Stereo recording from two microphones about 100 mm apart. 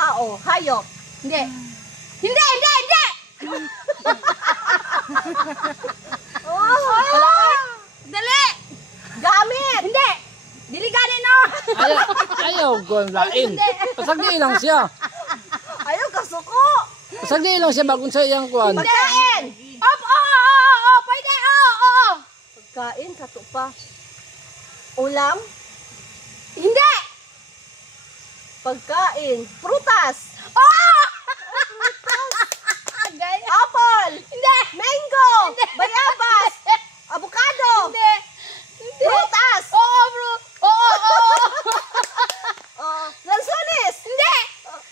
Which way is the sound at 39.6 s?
35° right (ahead or behind).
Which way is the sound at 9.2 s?
30° left (ahead or behind).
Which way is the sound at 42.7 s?
35° left (ahead or behind).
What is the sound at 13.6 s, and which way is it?
Speech, 35° right (ahead or behind).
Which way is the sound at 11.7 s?
5° right (ahead or behind).